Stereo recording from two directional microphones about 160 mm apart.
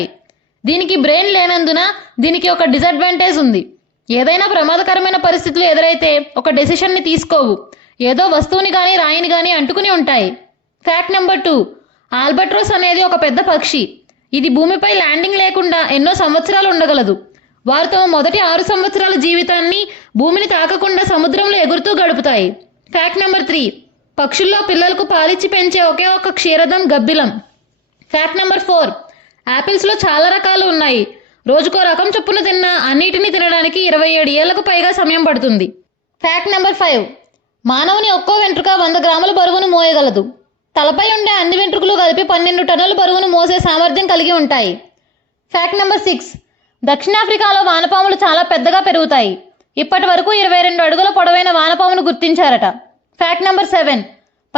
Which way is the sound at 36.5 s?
25° left (ahead or behind).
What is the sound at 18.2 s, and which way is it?
A woman's voice, 35° left (ahead or behind).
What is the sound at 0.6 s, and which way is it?
A woman's voice, 30° left (ahead or behind).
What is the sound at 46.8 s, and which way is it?
Speech, 5° left (ahead or behind).